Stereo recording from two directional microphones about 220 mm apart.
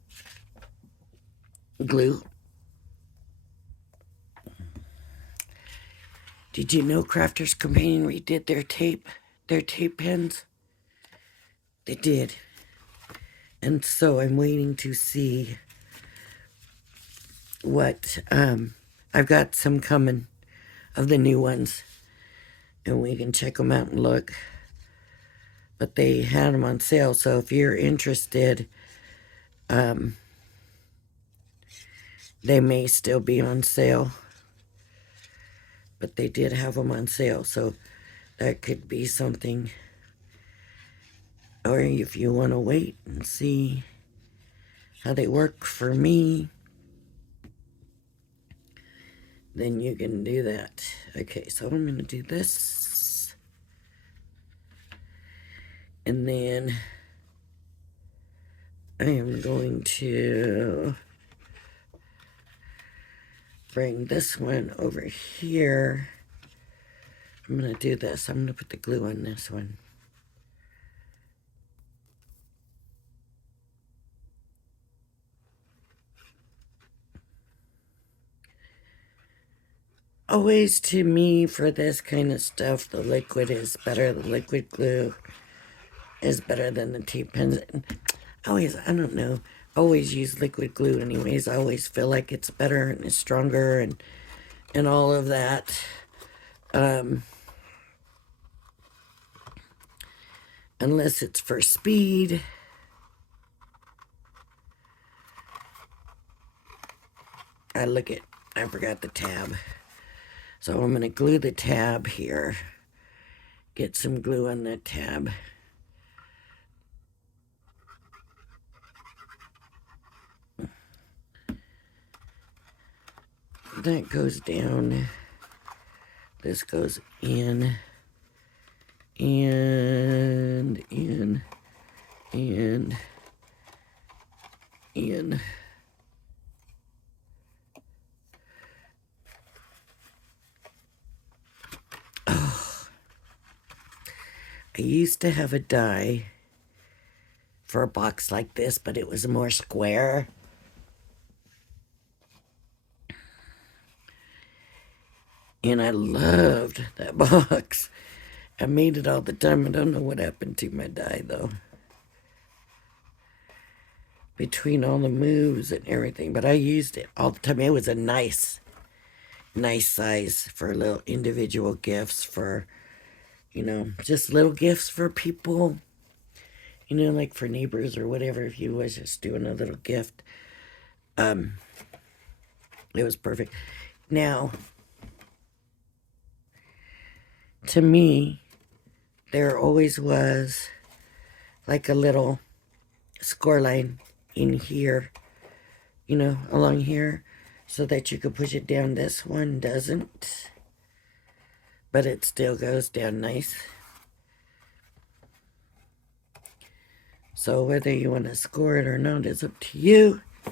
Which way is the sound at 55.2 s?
45° left (ahead or behind).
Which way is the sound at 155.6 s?
45° left (ahead or behind).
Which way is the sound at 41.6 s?
45° left (ahead or behind).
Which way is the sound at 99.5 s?
45° left (ahead or behind).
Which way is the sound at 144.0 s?
40° left (ahead or behind).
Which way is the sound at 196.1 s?
40° left (ahead or behind).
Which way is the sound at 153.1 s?
40° left (ahead or behind).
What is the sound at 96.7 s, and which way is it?
Speech, 45° left (ahead or behind).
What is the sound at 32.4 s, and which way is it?
Speech, 45° left (ahead or behind).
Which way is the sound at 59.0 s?
45° left (ahead or behind).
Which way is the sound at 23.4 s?
45° left (ahead or behind).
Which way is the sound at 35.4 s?
45° left (ahead or behind).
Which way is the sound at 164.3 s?
40° left (ahead or behind).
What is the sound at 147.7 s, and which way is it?
Speech, 45° left (ahead or behind).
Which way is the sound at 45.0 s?
45° left (ahead or behind).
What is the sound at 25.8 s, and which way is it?
Speech, 45° left (ahead or behind).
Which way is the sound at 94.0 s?
45° left (ahead or behind).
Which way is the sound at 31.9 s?
45° left (ahead or behind).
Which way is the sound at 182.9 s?
45° left (ahead or behind).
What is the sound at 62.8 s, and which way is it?
Speech, 45° left (ahead or behind).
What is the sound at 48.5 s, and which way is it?
Speech, 45° left (ahead or behind).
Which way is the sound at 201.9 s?
45° left (ahead or behind).